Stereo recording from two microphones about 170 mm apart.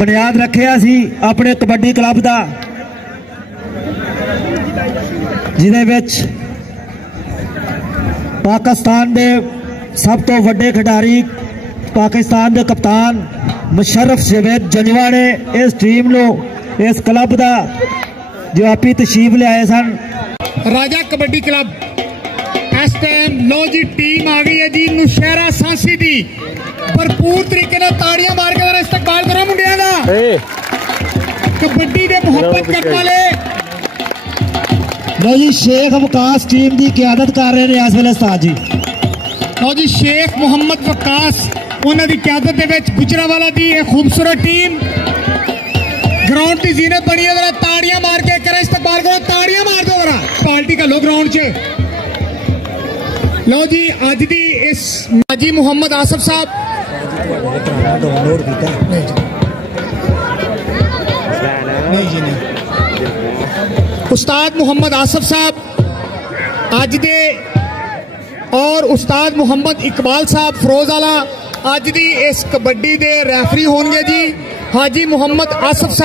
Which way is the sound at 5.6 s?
60° left (ahead or behind).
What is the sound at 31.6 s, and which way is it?
Speech, 40° right (ahead or behind).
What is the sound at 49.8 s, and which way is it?
A man's voice, 90° left.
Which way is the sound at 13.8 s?
75° left (ahead or behind).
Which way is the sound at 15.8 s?
60° left (ahead or behind).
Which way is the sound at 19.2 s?
5° right (ahead or behind).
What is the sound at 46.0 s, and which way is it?
Music, 20° left (ahead or behind).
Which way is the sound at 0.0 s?
5° right (ahead or behind).